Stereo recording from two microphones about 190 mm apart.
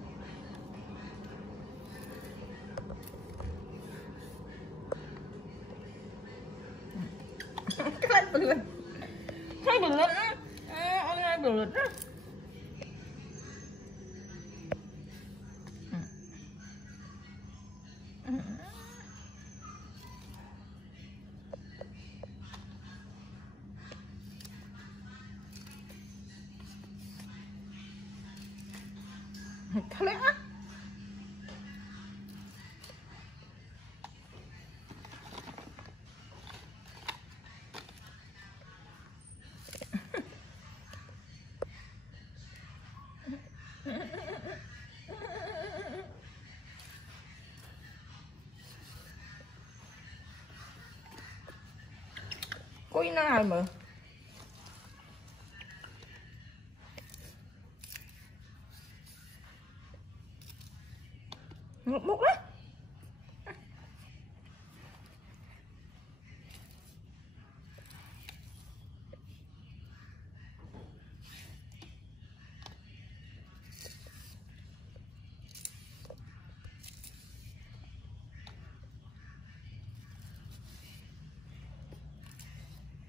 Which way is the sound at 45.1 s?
20° left (ahead or behind).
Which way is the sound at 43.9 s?
20° left (ahead or behind).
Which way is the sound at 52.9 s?
Centre (ahead or behind).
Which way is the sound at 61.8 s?
5° right (ahead or behind).